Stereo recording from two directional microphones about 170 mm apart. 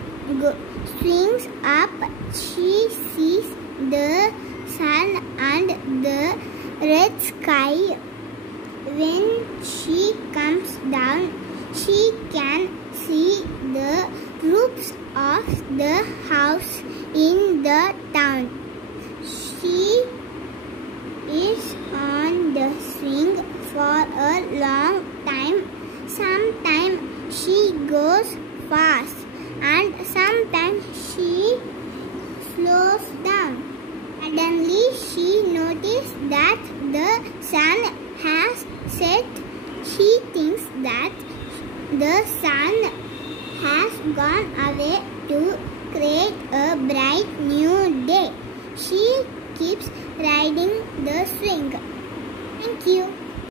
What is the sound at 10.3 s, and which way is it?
A woman's voice, 85° right.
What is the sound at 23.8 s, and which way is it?
Child singing, 65° right (ahead or behind).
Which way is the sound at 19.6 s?
70° right (ahead or behind).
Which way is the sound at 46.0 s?
90° right.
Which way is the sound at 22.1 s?
75° right (ahead or behind).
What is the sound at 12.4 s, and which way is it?
A woman's voice, 80° right.